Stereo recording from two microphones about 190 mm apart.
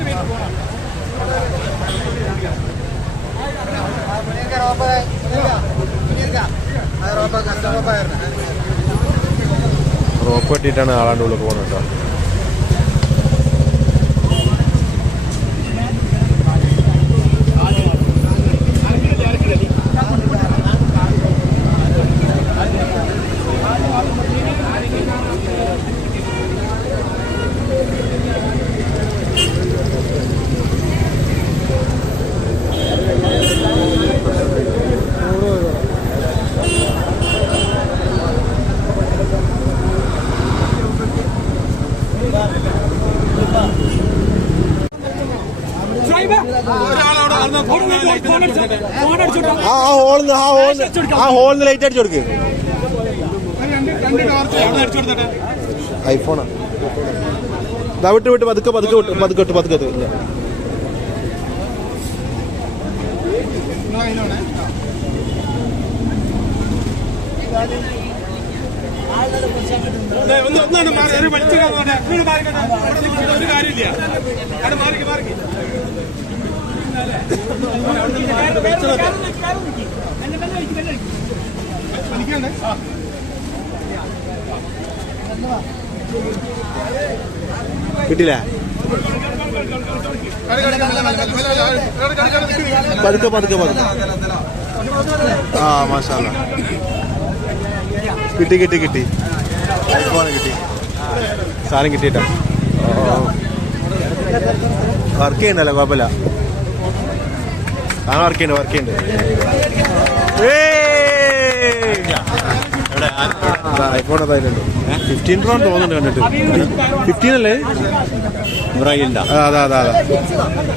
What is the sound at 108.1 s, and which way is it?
Speech, 10° right (ahead or behind).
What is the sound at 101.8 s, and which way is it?
Speech, 5° right (ahead or behind).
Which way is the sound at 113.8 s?
15° left (ahead or behind).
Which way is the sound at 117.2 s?
5° right (ahead or behind).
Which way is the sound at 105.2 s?
15° right (ahead or behind).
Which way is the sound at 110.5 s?
Centre (ahead or behind).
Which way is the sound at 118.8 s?
Centre (ahead or behind).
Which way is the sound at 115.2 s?
Centre (ahead or behind).